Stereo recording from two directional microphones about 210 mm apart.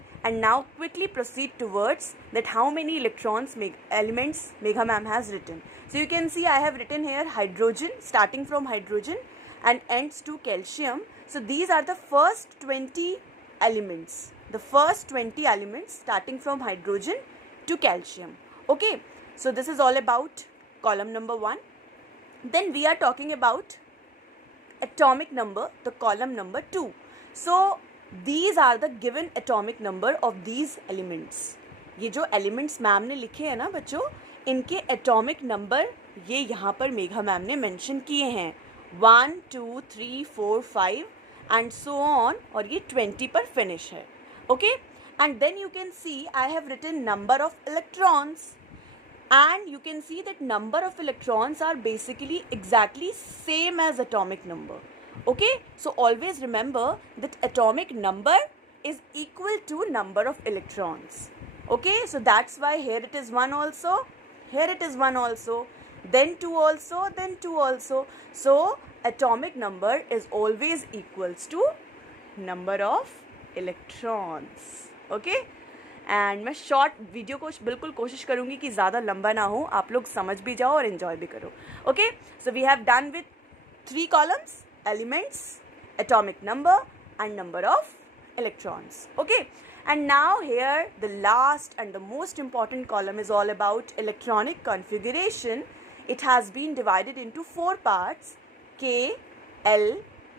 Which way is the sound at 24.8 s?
15° right (ahead or behind).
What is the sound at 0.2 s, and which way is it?
A woman's voice, 10° right (ahead or behind).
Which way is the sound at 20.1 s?
15° right (ahead or behind).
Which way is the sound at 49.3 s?
20° right (ahead or behind).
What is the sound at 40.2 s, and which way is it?
A woman's voice, 20° right (ahead or behind).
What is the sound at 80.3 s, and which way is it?
A woman's voice, 10° right (ahead or behind).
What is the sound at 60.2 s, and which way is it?
A woman's voice, 10° right (ahead or behind).